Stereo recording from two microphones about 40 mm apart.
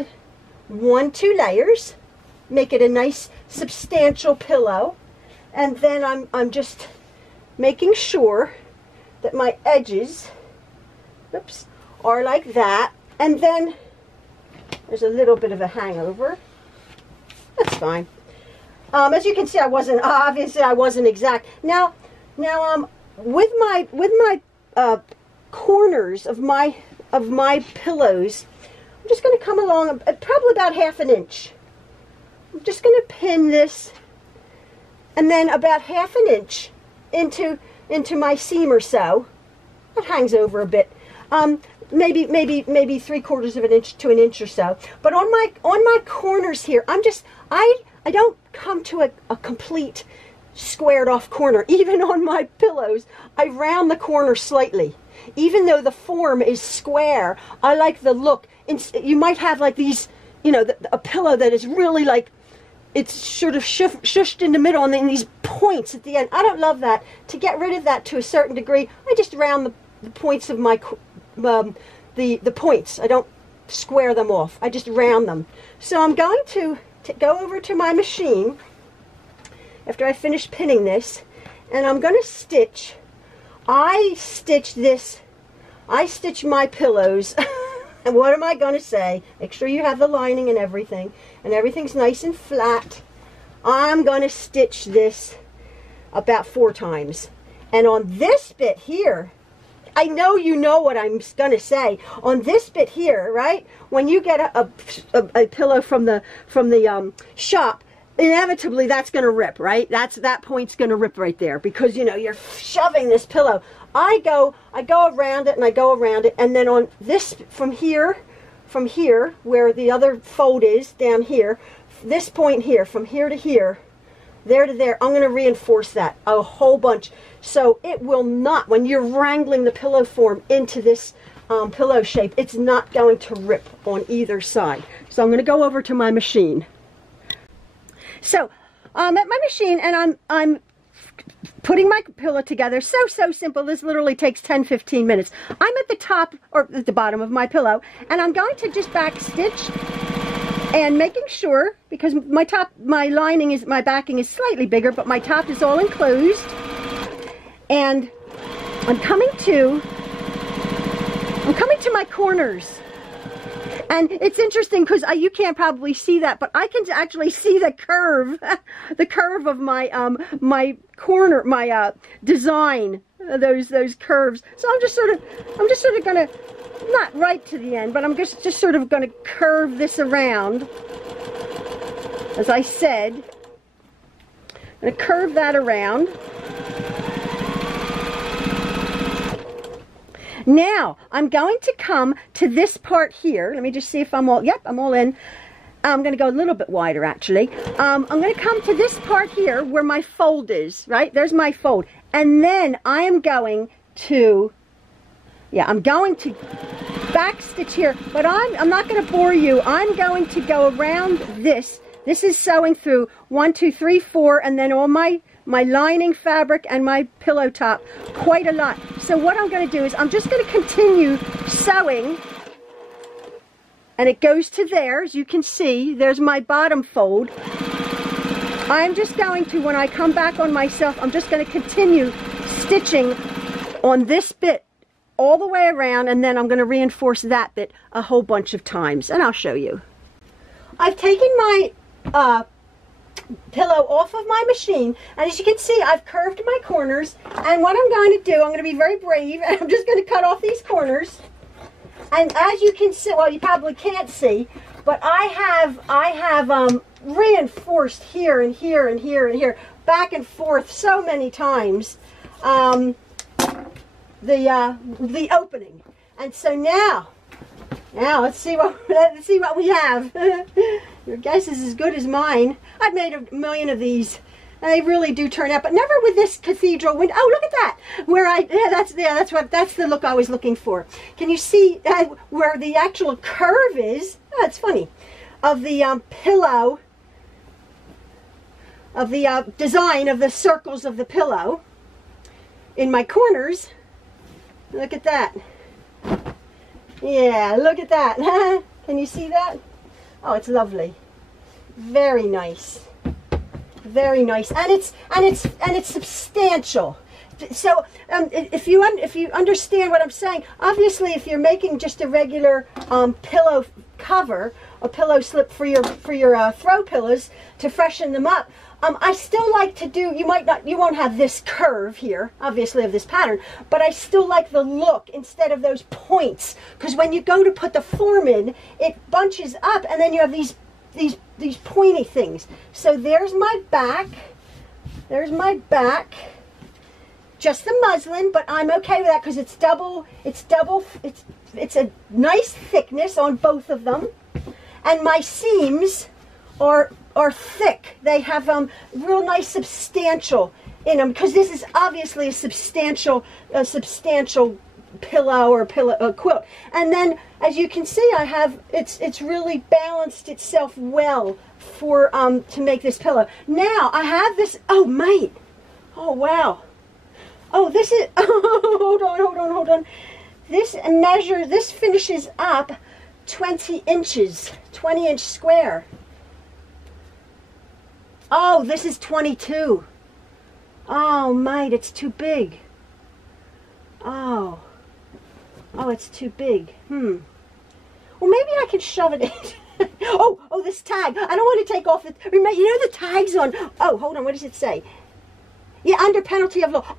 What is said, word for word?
one, two layers, make it a nice substantial pillow, and then I'm, I'm just making sure that my edges, oops, are like that, and then there's a little bit of a hangover. That's fine. Um, as you can see, I wasn't obviously I wasn't exact. Now, now um, with my with my uh, corners of my of my pillows, I'm just going to come along probably about half an inch. I'm just going to pin this, and then about half an inch into into my seam or so. That hangs over a bit. Um, maybe maybe maybe three quarters of an inch to an inch or so. But on my on my corners here, I'm just I I don't come to a, a complete squared off corner. Even on my pillows, I round the corner slightly. Even though the form is square, I like the look. You might have like these, you know, the, a pillow that is really like, it's sort of shush, shushed in the middle and then these points at the end. I don't love that. To get rid of that to a certain degree, I just round the, the points of my, um, the, the points. I don't square them off. I just round them. So I'm going to, to go over to my machine after I finish pinning this, and I'm going to stitch. I stitch this, I stitch my pillows. And what am I going to say? Make sure you have the lining and everything, and everything's nice and flat. I'm going to stitch this about four times. And on this bit here, I know you know what I'm going to say. On this bit here, right, when you get a, a, a pillow from the from the um, shop, inevitably that's going to rip, right? That's that point's going to rip right there because, you know, you're shoving this pillow. I go I go around it and I go around it, and then on this from here from here where the other fold is down here, this point here, from here to here, there to there, I'm going to reinforce that a whole bunch, so it will not, when you're wrangling the pillow form into this um, pillow shape, it's not going to rip on either side. So I'm going to go over to my machine. So I'm at my machine and I'm I'm putting my pillow together. So so simple. This literally takes ten fifteen minutes. I'm at the top or at the bottom of my pillow, and I'm going to just back stitch and making sure, because my top my lining is my backing is slightly bigger, but my top is all enclosed, and I'm coming to I'm coming to my corners. And it's interesting because you can't probably see that, but I can actually see the curve, the curve of my um my corner, my uh design, uh, those those curves. So I'm just sort of I'm just sort of gonna, not right to the end, but I'm just just sort of gonna curve this around. As I said, I'm gonna curve that around. Now, I'm going to come to this part here. Let me just see if I'm all, yep, I'm all in. I'm going to go a little bit wider, actually. Um, I'm going to come to this part here where my fold is, right? There's my fold. And then I am going to Yeah, I'm going to back stitch here, but I'm, I'm not going to bore you. I'm going to go around this. This is sewing through one, two, three, four, and then all my, my lining fabric and my pillow top, quite a lot. So what I'm going to do is I'm just going to continue sewing, and it goes to there. As you can see, there's my bottom fold. I'm just going to, when I come back on myself, I'm just going to continue stitching on this bit all the way around, and then I'm going to reinforce that bit a whole bunch of times, and I'll show you. I've taken my uh, pillow off of my machine, and as you can see, I've curved my corners, and what I'm going to do, I'm going to be very brave, and I'm just going to cut off these corners. And as you can see, well, you probably can't see, but I have, I have um, reinforced here and here and here and here, back and forth so many times. Um, the uh, the opening, and so now now let's see what let's see what we have. Your guess is as good as mine. I've made a million of these, and they really do turn out, but never with this cathedral window. Oh, look at that! Where I yeah, that's yeah, that's what that's the look I was looking for. Can you see uh, where the actual curve is? Oh, it's funny, of the um, pillow, of the uh, design of the circles of the pillow in my corners. Look at that. Yeah, look at that. Can you see that? Oh, it's lovely. Very nice. Very nice. And it's and it's and it's substantial. So um, if you un if you understand what I'm saying, obviously if you're making just a regular um, pillow cover, a pillow slip for your for your uh, throw pillows to freshen them up, Um, I still like to do, you might not, you won't have this curve here, obviously, of this pattern, but I still like the look instead of those points, because when you go to put the form in, it bunches up, and then you have these, these, these pointy things. So there's my back, there's my back, just the muslin, but I'm okay with that because it's double, it's double, it's, it's a nice thickness on both of them, and my seams are are thick. They have um real nice substantial in them, because this is obviously a substantial a substantial pillow or pillow uh, quilt. And then as you can see, I have it's it's really balanced itself well for um to make this pillow. Now I have this, oh mate, oh wow, oh this is oh, hold on hold on hold on this measure this finishes up twenty inches, twenty inch square. Oh, this is twenty-two. Oh, mate, it's too big. Oh. Oh, it's too big. Hmm. Well, maybe I can shove it in. oh, oh, this tag. I don't want to take off the... Remember, you know the tags on... Oh, hold on. What does it say? Yeah, under penalty of law.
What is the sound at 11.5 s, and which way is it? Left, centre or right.
A woman's voice, centre.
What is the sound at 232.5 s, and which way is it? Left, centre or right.
Vehicle, right.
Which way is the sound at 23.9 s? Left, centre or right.
Left.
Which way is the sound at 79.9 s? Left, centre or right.
Centre.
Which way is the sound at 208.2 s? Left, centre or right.
Right.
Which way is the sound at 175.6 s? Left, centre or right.
Right.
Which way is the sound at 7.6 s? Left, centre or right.
Centre.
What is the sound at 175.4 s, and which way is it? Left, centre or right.
Speech, centre.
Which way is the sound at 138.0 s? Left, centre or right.
Right.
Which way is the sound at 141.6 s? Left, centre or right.
Right.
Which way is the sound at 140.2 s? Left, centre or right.
Right.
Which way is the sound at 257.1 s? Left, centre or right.
Centre.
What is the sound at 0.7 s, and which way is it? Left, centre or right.
A woman's voice, centre.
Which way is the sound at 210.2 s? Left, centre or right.
Right.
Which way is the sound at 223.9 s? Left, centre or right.
Right.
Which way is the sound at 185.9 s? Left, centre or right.
Centre.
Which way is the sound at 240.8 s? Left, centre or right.
Centre.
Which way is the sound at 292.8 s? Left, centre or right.
Centre.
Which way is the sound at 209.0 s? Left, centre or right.
Centre.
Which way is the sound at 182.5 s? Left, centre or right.
Right.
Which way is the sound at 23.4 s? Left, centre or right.
Centre.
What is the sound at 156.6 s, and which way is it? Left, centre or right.
Sewing machine, centre.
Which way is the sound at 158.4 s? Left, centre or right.
Centre.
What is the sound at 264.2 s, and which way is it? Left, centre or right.
A woman's voice, centre.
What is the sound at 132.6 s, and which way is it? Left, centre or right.
Speech, centre.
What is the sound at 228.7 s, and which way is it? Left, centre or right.
A woman's voice, right.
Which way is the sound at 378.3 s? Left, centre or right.
Centre.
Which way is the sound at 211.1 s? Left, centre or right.
Centre.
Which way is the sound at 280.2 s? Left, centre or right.
Centre.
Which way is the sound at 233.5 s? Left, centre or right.
Centre.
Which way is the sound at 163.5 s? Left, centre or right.
Centre.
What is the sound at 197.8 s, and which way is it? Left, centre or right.
A woman's voice, right.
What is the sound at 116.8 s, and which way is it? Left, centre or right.
Speech, centre.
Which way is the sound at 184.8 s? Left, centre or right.
Right.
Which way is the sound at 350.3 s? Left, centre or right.
Centre.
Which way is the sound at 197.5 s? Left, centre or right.
Centre.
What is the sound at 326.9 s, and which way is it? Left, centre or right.
A woman's voice, centre.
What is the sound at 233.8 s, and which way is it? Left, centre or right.
A woman's voice, right.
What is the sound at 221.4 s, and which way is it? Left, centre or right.
Speech, right.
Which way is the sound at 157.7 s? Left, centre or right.
Right.